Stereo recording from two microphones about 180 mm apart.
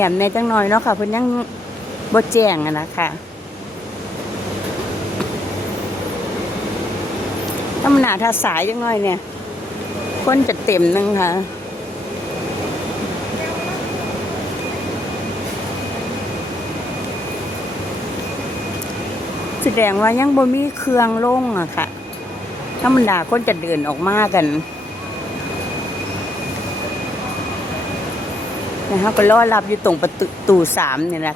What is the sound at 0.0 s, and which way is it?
Speech, 15° left (ahead or behind).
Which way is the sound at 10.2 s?
15° left (ahead or behind).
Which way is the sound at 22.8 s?
10° left (ahead or behind).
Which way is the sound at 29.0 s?
10° left (ahead or behind).